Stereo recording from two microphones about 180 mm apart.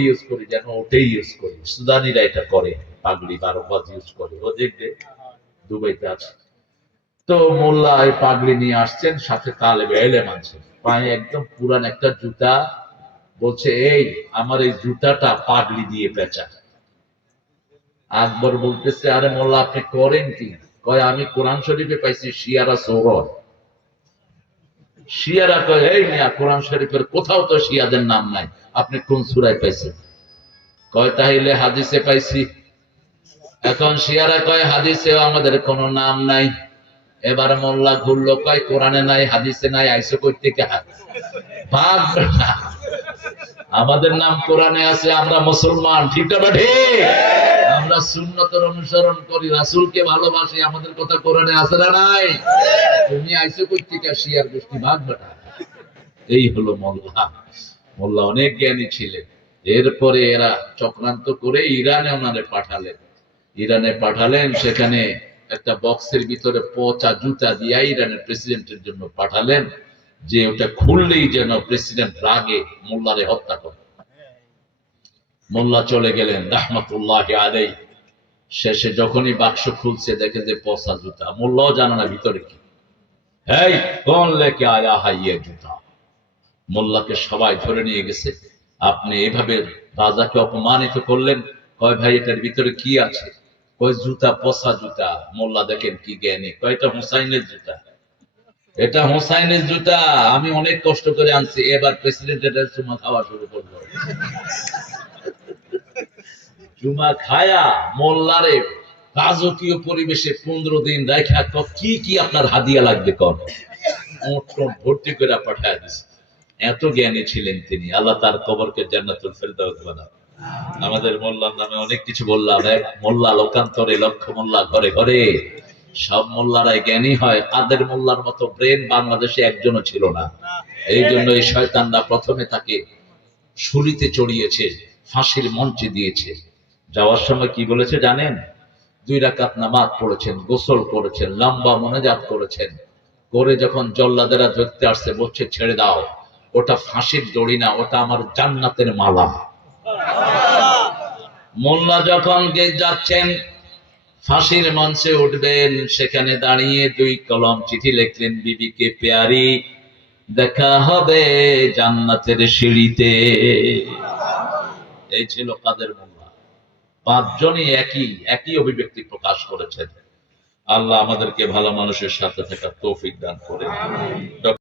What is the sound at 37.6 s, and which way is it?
A man's voice, 70° left (ahead or behind).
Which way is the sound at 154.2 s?
75° left (ahead or behind).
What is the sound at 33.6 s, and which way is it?
A man's voice, 75° left (ahead or behind).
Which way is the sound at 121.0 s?
70° left (ahead or behind).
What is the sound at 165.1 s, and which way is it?
Speech, 75° left (ahead or behind).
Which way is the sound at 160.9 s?
70° left (ahead or behind).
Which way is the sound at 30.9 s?
70° left (ahead or behind).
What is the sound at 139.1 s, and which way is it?
Speech, 75° left (ahead or behind).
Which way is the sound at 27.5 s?
75° left (ahead or behind).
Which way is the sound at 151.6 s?
70° left (ahead or behind).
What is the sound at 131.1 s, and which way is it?
A man's voice, 75° left (ahead or behind).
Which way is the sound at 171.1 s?
70° left (ahead or behind).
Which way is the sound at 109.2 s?
75° left (ahead or behind).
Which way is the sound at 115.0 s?
65° left (ahead or behind).